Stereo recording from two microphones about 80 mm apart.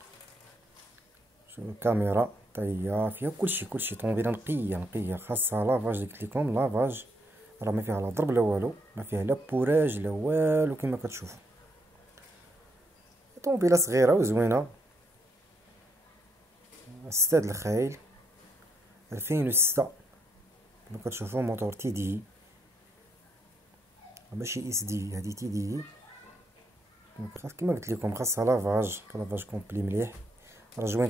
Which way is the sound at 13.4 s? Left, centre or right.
Right.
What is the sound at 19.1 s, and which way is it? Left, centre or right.
Speech, right.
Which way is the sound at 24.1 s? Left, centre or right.
Right.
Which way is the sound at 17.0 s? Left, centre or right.
Right.